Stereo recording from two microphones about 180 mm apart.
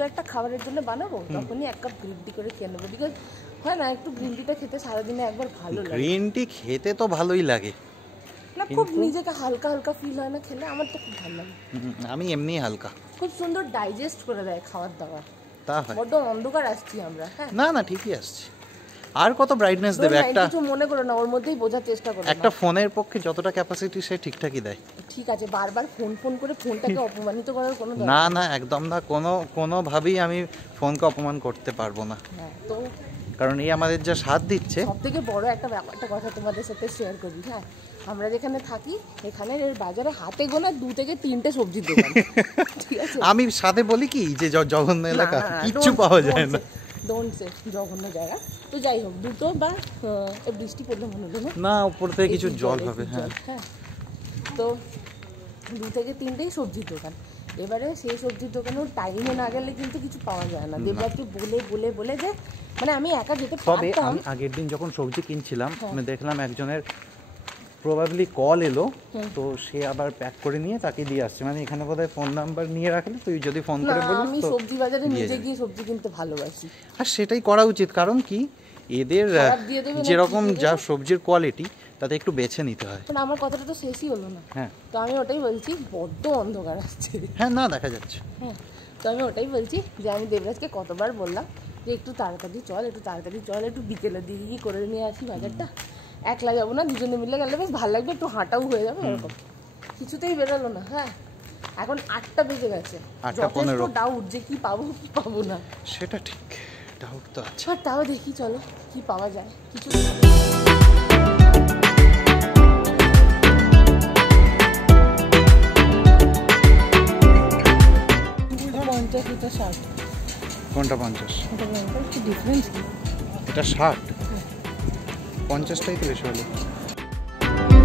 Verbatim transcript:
একটা খাবারের জন্য বানাবো তখনই এক কাপ গ্রিন টি করে খেয়ে নেবো, বিকজ হয় না একটু গ্রিন টিটা খেতে সারাদিনে একবার ভালো লাগে। গ্রিন টি খেতে তো ভালোই লাগে না, খুব নিজেকে হালকা হালকা ফিল হয় না খেলে? আমার তো খুব ভালো লাগে। আমি এমনি হালকা, খুব সুন্দর ডাইজেস্ট করে দেয় খাবার দাবার। তা হয়, বড্ড অন্ধকার আসছি আমরা। হ্যাঁ না না ঠিকই আসছি, আর কত ব্রাইটনেস দেবে একটা, কিছু মনে করো না, ওর মধ্যেই বোঝার চেষ্টা করো। একটা ফোনের পক্ষে যতটা ক্যাপাসিটি সে ঠিকঠাকই দেয়। ঠিক আছে, বারবার ফোন ফোন করে ফোনটাকে অপমানিত করার কোনো দরকার না। না একদম না, কোনো কোনো ভাবেই আমি ফোনকে অপমান করতে পারবো না। হ্যাঁ তো কারণ এই আমাদের যা সাথ দিচ্ছে। সবথেকে বড় একটা ব্যাপারটা কথা তোমাদের সাথে শেয়ার করি। হ্যাঁ আমরা যেখানে থাকি এখানে বাজারে হাতে গোনা দু থেকে তিনটে সবজির দোকান, ঠিক আছে? আমি সাথে বলি কি যে জঘন্য এলাকা, কিচ্ছু পাওয়া যায় না। ডোন্ট সে জঘন্য জায়গা। তো যাই হোক, দুটো বা বৃষ্টি পড়লে মনে হলো না উপর থেকে কিছু জল হবে। হ্যাঁ হ্যাঁ তো দু থেকে তিনটেই সবজির দোকান। এবারে সেই সবজির দোকানেও টাইমে না গেলে কিন্তু কিছু পাওয়া যায় না। দেবরাজকে বলে বলে বলে যে মানে আমি একা যেতে পারতাম। আমি আগের দিন যখন সবজি কিনছিলাম আমি দেখলাম একজনের প্রবাবলি কল এলো, তো সে আবার প্যাক করে নিয়ে তাকে দিয়ে আসছে। মানে এখানে বোধহয় ফোন নাম্বার নিয়ে রাখলে তুই যদি ফোন করে বলিস। আমি সবজি বাজারে নিজে গিয়ে সবজি কিনতে ভালোবাসি, আর সেটাই করা উচিত। কারণ কি এদের যেরকম যা সবজির কোয়ালিটি তাতে একটু বেছে নিতে হয়। মানে আমার কথাটা তো শেষই হলো না। হ্যাঁ তো আমি ওটাই বলছি, বড্ড অন্ধকার আসছে। হ্যাঁ না দেখা যাচ্ছে। হ্যাঁ তো আমি ওটাই বলছি যে আমি দেবরাজকে কতবার বললাম যে একটু তাড়াতাড়ি চল, একটু তাড়াতাড়ি চল, একটু বিকেলের দিকে কি করে নিয়ে আসি বাজারটা। একলা যাবো না, দুজনে মিলে গেলে বেশ ভালো লাগবে, একটু হাঁটাও হয়ে যাবে। এরকম কিছুতেই বেরোলো না। হ্যাঁ এখন আটটা বেজে গেছে, যথেষ্ট ডাউট যে কি পাবো কি পাবো না। সেটা ঠিক, ডাউট তো আছে, আর তাও দেখি চলো কি পাওয়া যায়। কিছু পঞ্চাশ, এটা ষাট। কোনটা পঞ্চাশ? ডিফারেন্স কি? এটা ষাট, পঞ্চাশটাই তো বেশি হলো।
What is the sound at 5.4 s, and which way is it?
Speech, centre (ahead or behind).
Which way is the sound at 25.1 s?
25° left (ahead or behind).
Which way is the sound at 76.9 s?
5° right (ahead or behind).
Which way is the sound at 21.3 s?
20° left (ahead or behind).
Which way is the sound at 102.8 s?
Centre (ahead or behind).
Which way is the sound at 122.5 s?
60° right (ahead or behind).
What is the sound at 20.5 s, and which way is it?
A woman's voice, 20° left (ahead or behind).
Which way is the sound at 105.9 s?
Centre (ahead or behind).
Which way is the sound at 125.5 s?
Centre (ahead or behind).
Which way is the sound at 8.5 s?
15° left (ahead or behind).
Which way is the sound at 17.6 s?
Centre (ahead or behind).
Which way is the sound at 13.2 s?
15° left (ahead or behind).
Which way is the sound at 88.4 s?
30° left (ahead or behind).